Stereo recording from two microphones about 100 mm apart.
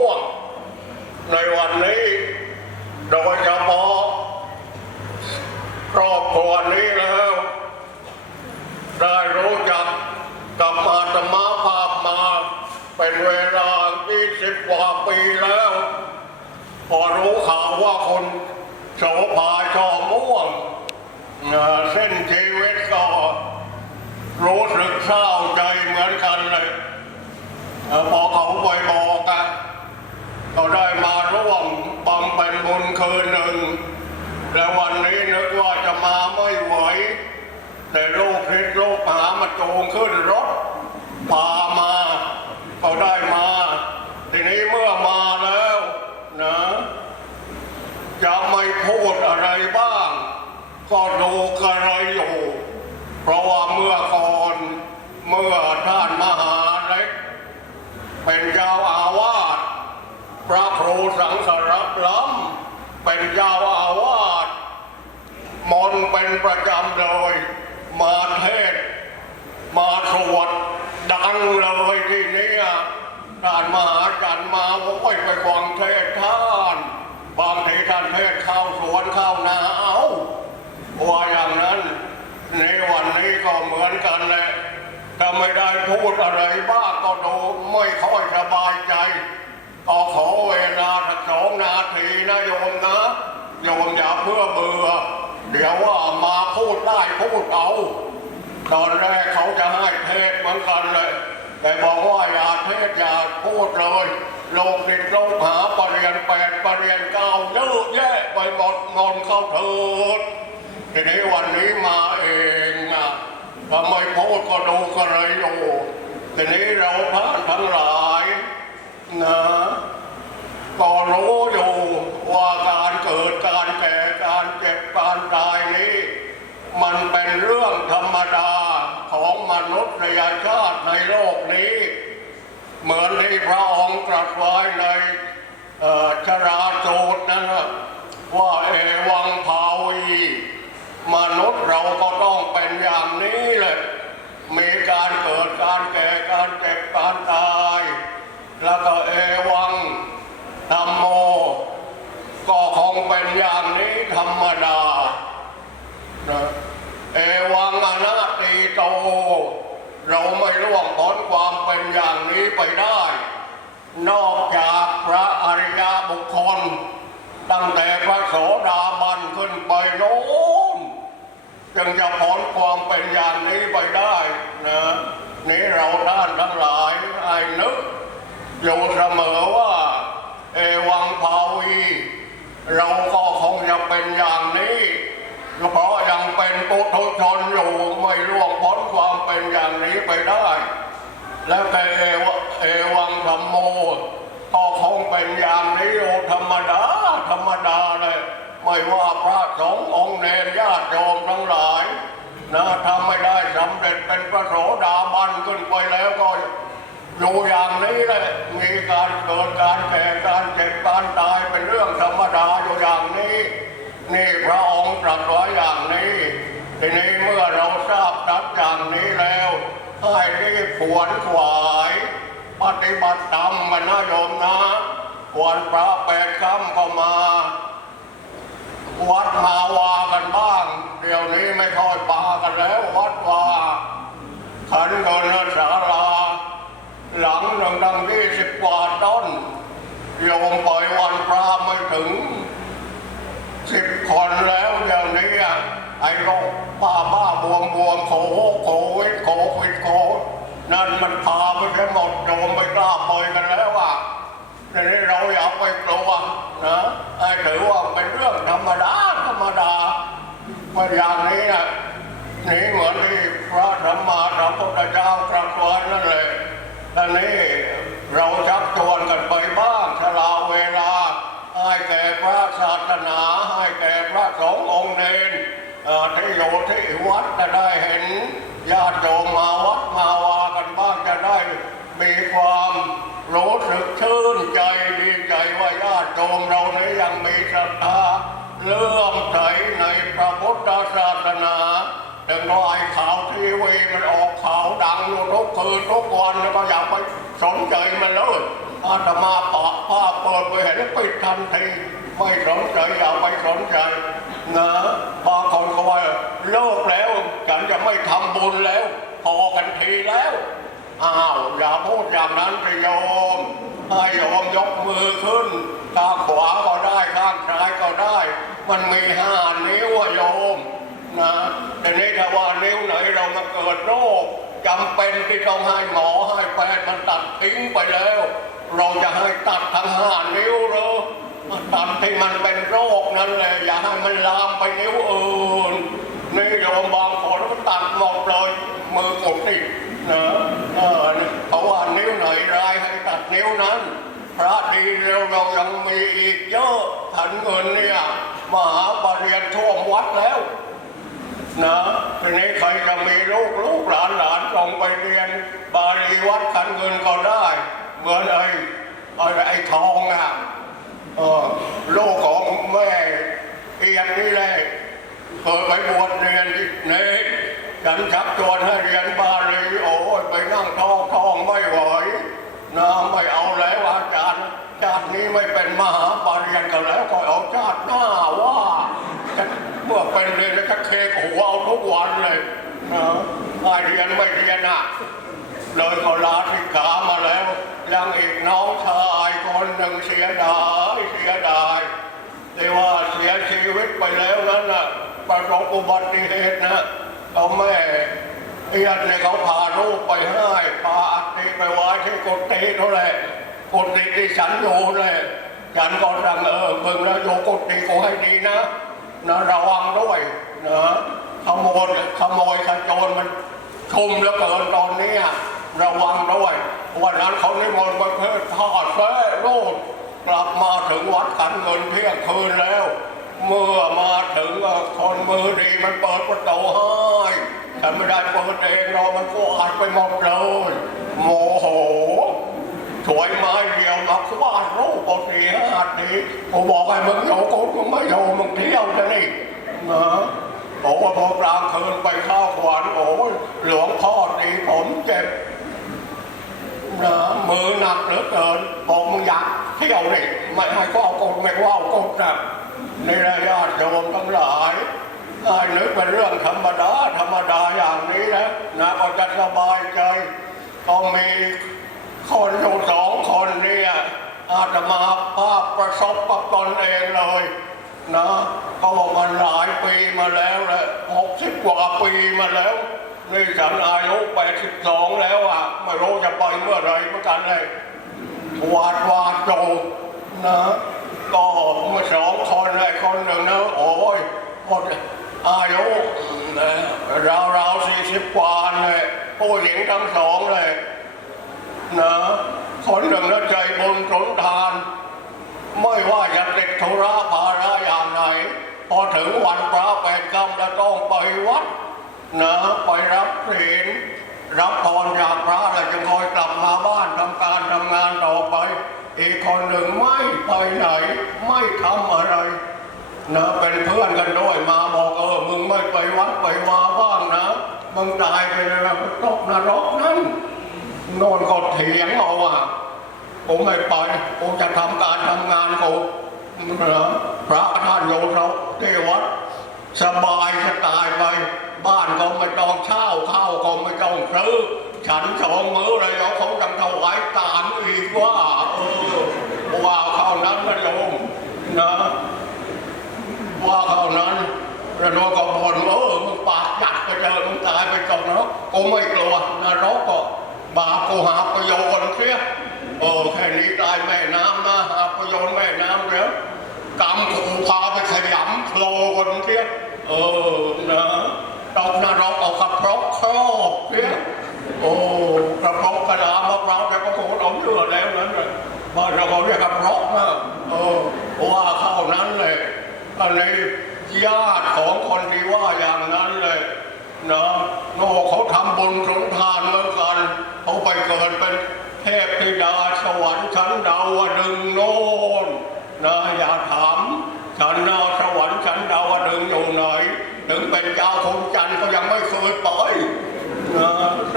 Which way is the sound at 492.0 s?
50° right (ahead or behind).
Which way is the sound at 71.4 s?
50° right (ahead or behind).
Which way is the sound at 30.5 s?
50° right (ahead or behind).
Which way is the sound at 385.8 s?
50° right (ahead or behind).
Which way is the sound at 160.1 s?
50° right (ahead or behind).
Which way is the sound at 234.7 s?
45° right (ahead or behind).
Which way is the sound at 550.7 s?
45° right (ahead or behind).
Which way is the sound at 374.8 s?
50° right (ahead or behind).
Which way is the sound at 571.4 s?
45° right (ahead or behind).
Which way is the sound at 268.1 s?
50° right (ahead or behind).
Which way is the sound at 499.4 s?
50° right (ahead or behind).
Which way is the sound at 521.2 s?
50° right (ahead or behind).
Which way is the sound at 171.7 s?
50° right (ahead or behind).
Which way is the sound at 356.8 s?
50° right (ahead or behind).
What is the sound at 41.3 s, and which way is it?
Mantra, 50° right (ahead or behind).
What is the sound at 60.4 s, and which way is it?
A man's voice, 50° right (ahead or behind).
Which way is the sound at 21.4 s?
50° right (ahead or behind).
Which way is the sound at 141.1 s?
50° right (ahead or behind).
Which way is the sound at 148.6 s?
50° right (ahead or behind).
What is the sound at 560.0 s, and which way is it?
Mantra, 50° right (ahead or behind).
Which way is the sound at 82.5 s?
50° right (ahead or behind).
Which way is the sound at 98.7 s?
50° right (ahead or behind).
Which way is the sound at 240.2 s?
50° right (ahead or behind).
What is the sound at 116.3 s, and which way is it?
A man's voice, 50° right (ahead or behind).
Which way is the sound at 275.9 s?
50° right (ahead or behind).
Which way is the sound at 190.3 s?
50° right (ahead or behind).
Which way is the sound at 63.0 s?
50° right (ahead or behind).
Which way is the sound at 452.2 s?
50° right (ahead or behind).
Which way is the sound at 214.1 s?
45° right (ahead or behind).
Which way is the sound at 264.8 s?
50° right (ahead or behind).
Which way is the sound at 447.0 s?
50° right (ahead or behind).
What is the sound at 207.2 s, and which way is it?
A man's voice, 50° right (ahead or behind).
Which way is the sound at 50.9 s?
50° right (ahead or behind).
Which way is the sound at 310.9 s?
50° right (ahead or behind).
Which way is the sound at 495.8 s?
50° right (ahead or behind).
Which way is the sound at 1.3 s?
50° right (ahead or behind).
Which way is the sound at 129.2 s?
45° right (ahead or behind).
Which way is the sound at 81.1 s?
50° right (ahead or behind).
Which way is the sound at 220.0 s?
45° right (ahead or behind).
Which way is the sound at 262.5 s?
50° right (ahead or behind).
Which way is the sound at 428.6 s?
50° right (ahead or behind).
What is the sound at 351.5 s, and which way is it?
Speech, 50° right (ahead or behind).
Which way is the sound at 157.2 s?
50° right (ahead or behind).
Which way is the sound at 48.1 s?
50° right (ahead or behind).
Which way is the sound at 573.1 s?
45° right (ahead or behind).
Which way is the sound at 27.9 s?
50° right (ahead or behind).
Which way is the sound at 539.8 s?
50° right (ahead or behind).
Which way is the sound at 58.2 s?
50° right (ahead or behind).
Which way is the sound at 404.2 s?
50° right (ahead or behind).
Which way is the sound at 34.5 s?
50° right (ahead or behind).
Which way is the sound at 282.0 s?
50° right (ahead or behind).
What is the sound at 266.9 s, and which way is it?
A man's voice, 50° right (ahead or behind).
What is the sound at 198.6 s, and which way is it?
A man's voice, 50° right (ahead or behind).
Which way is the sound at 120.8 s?
50° right (ahead or behind).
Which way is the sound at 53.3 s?
50° right (ahead or behind).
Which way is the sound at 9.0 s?
50° right (ahead or behind).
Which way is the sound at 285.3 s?
50° right (ahead or behind).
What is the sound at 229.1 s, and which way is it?
A man's voice, 50° right (ahead or behind).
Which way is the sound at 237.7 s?
50° right (ahead or behind).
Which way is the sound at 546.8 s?
45° right (ahead or behind).